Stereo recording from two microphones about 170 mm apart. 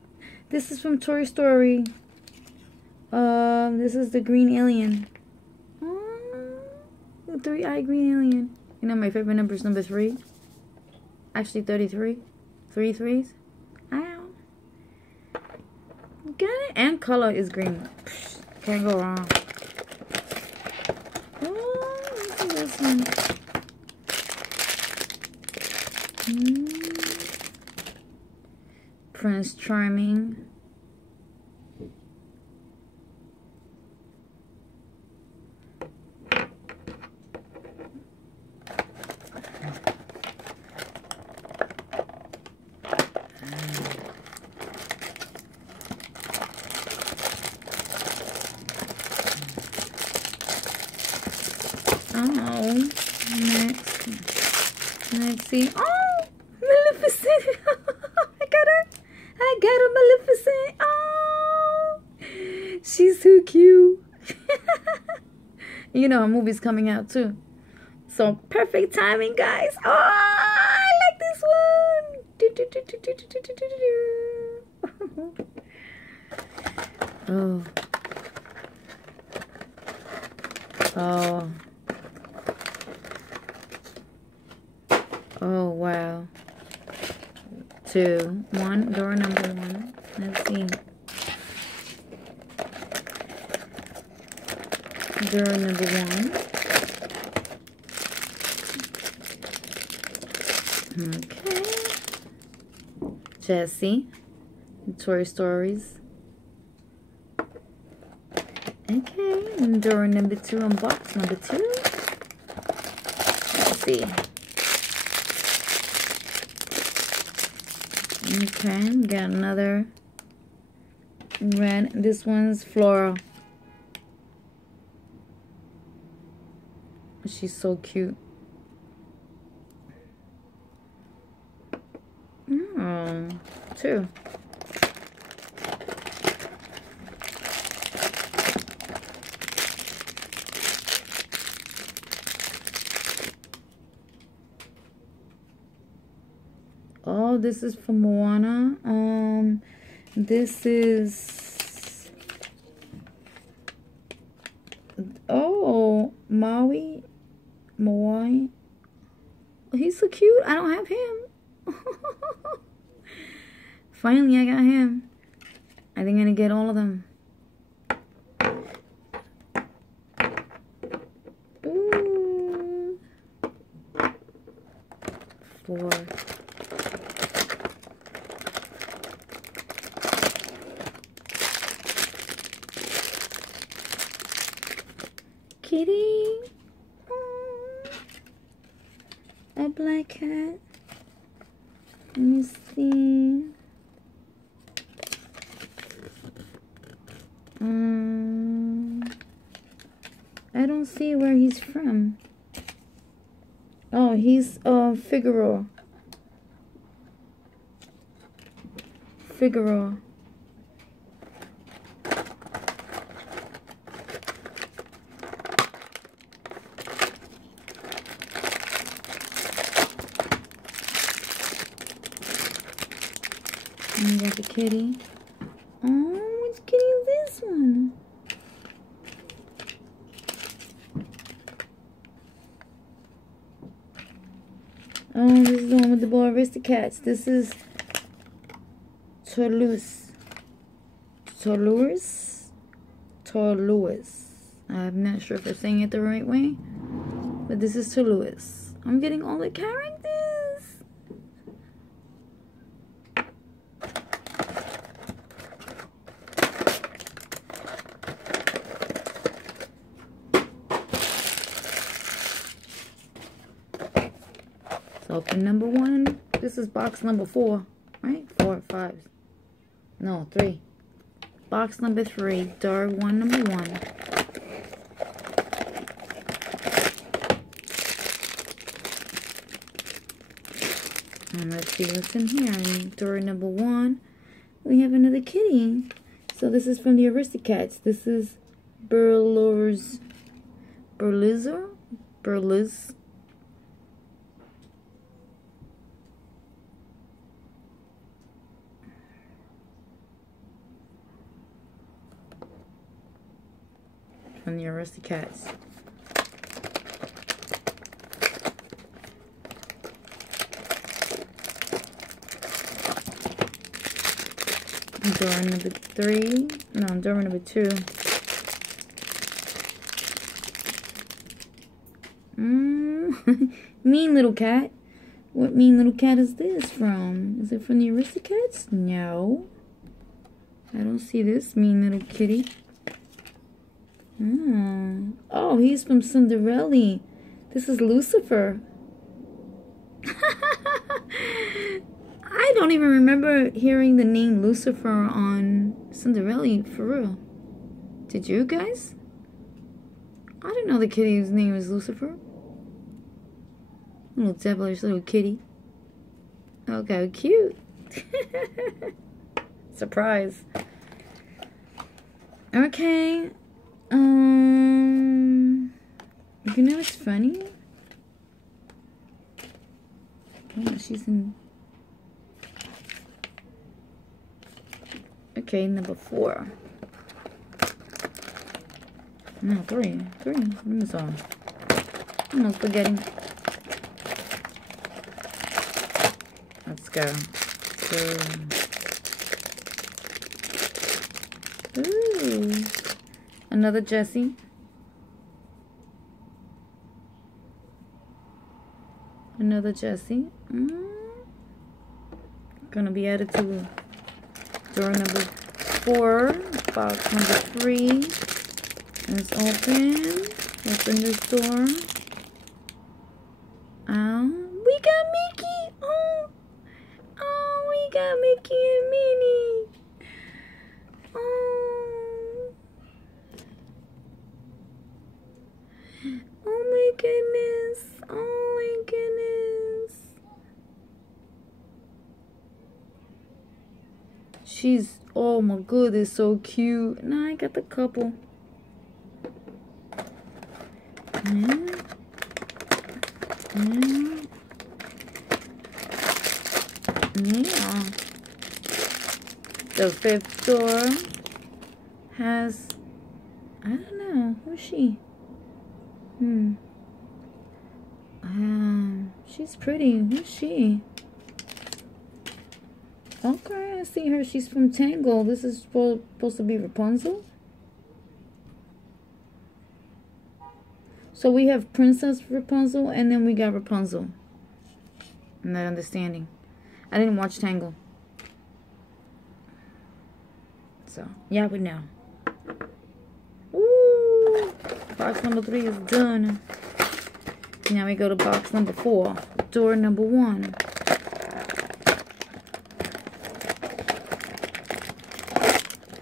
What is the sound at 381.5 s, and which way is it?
Crumpling, 10° right (ahead or behind).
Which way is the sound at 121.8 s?
Centre (ahead or behind).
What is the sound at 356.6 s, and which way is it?
Speech, centre (ahead or behind).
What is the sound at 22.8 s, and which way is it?
Crumpling, 20° right (ahead or behind).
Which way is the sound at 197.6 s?
Centre (ahead or behind).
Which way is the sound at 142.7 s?
10° right (ahead or behind).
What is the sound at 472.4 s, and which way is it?
A woman's voice, 10° left (ahead or behind).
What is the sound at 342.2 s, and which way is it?
Speech, 5° right (ahead or behind).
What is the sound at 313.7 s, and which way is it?
Crumpling, 10° right (ahead or behind).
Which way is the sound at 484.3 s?
20° right (ahead or behind).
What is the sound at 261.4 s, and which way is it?
Crumpling, 20° right (ahead or behind).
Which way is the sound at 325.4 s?
10° left (ahead or behind).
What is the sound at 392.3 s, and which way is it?
Crumpling, 15° right (ahead or behind).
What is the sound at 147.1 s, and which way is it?
A woman's voice, centre (ahead or behind).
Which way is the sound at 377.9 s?
15° right (ahead or behind).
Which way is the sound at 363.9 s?
5° left (ahead or behind).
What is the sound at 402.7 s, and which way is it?
Speech, 5° right (ahead or behind).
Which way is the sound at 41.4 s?
Centre (ahead or behind).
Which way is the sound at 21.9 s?
20° right (ahead or behind).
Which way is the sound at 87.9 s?
5° right (ahead or behind).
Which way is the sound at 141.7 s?
5° right (ahead or behind).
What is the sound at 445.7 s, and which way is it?
Crumpling, 15° right (ahead or behind).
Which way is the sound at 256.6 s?
15° right (ahead or behind).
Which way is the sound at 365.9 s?
10° right (ahead or behind).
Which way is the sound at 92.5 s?
15° right (ahead or behind).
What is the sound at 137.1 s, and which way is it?
Crumpling, 10° right (ahead or behind).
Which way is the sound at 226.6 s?
10° left (ahead or behind).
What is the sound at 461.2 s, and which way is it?
Typing, 35° left (ahead or behind).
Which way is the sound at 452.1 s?
5° right (ahead or behind).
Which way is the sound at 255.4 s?
5° right (ahead or behind).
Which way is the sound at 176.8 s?
10° right (ahead or behind).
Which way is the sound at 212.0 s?
15° right (ahead or behind).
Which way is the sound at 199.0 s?
10° left (ahead or behind).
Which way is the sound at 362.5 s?
5° right (ahead or behind).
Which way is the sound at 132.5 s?
5° right (ahead or behind).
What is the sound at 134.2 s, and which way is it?
Crumpling, 15° right (ahead or behind).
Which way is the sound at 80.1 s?
5° right (ahead or behind).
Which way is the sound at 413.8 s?
5° right (ahead or behind).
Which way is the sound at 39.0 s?
15° right (ahead or behind).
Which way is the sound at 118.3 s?
15° right (ahead or behind).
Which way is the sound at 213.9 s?
5° right (ahead or behind).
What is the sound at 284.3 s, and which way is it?
Speech, 10° left (ahead or behind).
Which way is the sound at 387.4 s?
15° right (ahead or behind).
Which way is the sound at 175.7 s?
15° right (ahead or behind).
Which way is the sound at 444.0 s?
10° right (ahead or behind).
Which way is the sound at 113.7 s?
10° right (ahead or behind).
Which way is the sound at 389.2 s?
15° right (ahead or behind).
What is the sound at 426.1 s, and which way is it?
Whimper, 5° right (ahead or behind).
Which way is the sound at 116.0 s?
10° right (ahead or behind).